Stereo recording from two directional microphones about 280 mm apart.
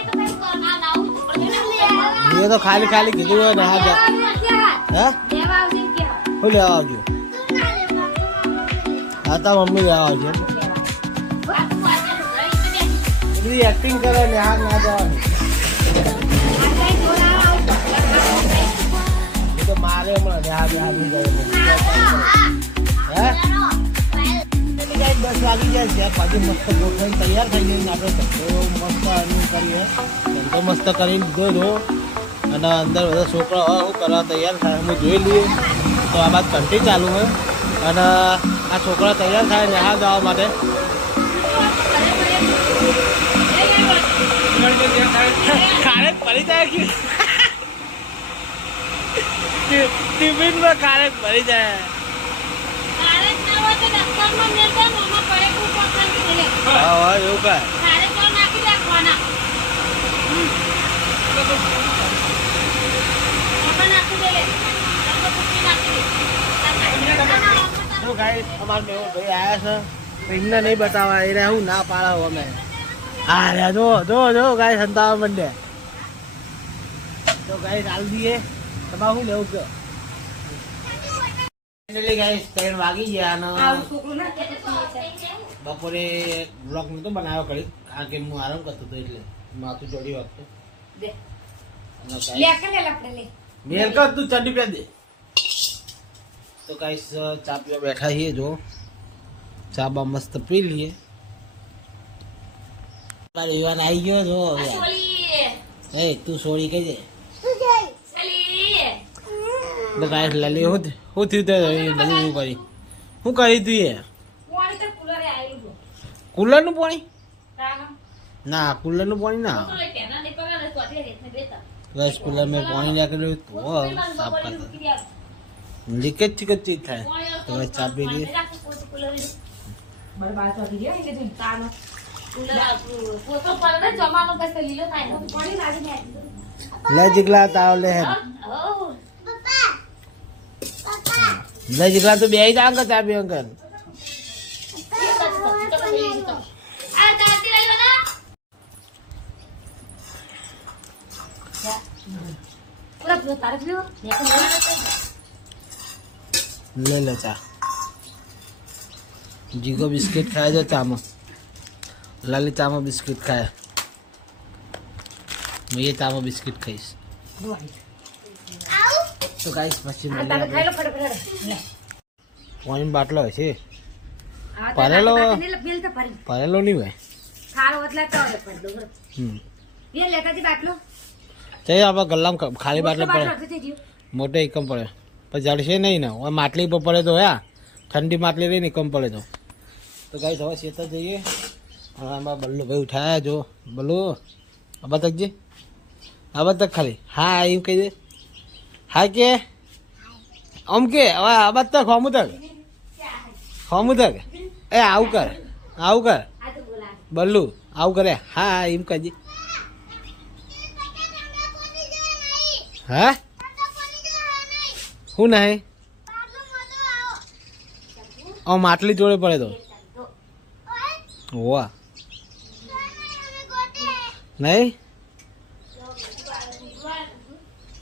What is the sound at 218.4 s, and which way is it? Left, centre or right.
Speech, centre.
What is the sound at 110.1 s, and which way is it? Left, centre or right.
Speech, centre.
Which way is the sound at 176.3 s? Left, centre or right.
Centre.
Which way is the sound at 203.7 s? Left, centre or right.
Centre.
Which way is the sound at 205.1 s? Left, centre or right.
Centre.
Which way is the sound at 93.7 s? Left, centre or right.
Centre.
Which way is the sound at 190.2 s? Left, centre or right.
Centre.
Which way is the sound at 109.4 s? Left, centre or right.
Centre.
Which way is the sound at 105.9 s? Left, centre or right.
Centre.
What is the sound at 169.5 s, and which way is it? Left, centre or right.
Speech, centre.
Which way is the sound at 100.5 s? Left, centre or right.
Right.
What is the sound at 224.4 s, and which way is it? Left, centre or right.
Speech, centre.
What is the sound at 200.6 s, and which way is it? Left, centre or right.
A man's voice, centre.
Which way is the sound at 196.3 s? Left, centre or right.
Centre.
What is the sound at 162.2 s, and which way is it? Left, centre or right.
Speech, centre.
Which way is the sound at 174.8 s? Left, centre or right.
Centre.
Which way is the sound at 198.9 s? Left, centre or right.
Centre.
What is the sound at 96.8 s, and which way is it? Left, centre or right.
A man's voice, centre.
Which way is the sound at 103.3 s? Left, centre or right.
Centre.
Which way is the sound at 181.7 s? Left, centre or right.
Centre.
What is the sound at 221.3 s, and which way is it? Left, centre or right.
Speech, centre.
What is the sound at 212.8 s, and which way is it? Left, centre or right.
A child's voice, centre.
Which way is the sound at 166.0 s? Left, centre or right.
Centre.